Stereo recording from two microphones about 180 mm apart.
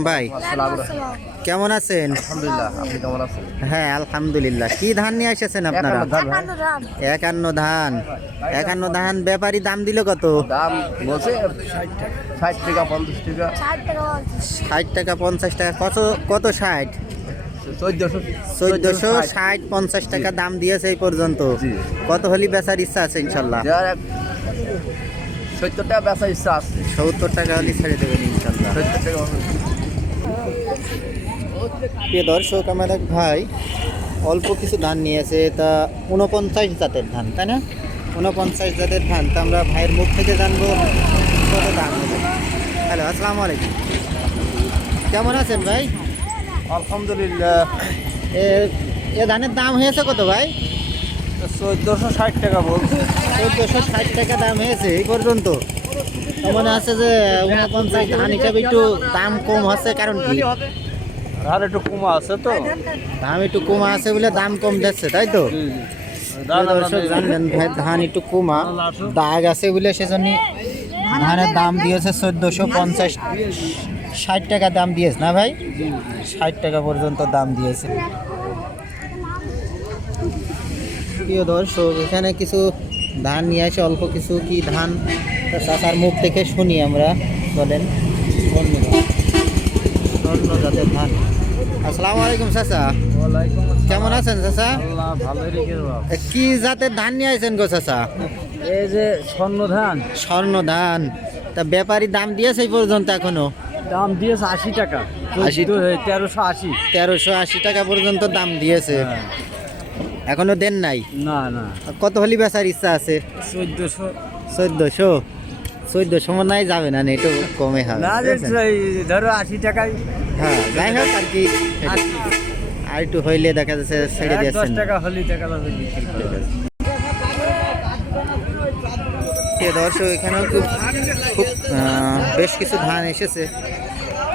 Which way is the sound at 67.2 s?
20° right (ahead or behind).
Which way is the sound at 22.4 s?
10° right (ahead or behind).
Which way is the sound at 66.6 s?
15° right (ahead or behind).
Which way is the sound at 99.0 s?
10° right (ahead or behind).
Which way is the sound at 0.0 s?
5° right (ahead or behind).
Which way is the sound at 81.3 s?
15° right (ahead or behind).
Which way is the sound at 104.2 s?
10° right (ahead or behind).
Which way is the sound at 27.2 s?
15° right (ahead or behind).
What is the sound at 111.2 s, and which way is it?
Speech, 5° right (ahead or behind).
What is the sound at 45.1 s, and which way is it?
Speech, 25° right (ahead or behind).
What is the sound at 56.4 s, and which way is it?
Speech, 30° right (ahead or behind).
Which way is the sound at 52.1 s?
10° right (ahead or behind).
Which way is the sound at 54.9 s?
15° right (ahead or behind).